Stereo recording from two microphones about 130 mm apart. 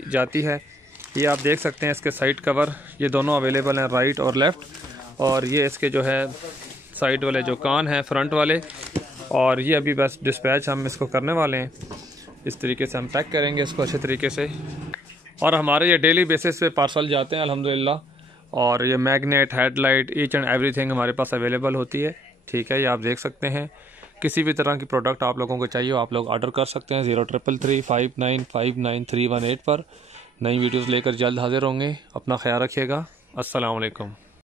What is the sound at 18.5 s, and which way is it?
Speech, 25° right (ahead or behind).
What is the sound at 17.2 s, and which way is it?
Speech, 45° right (ahead or behind).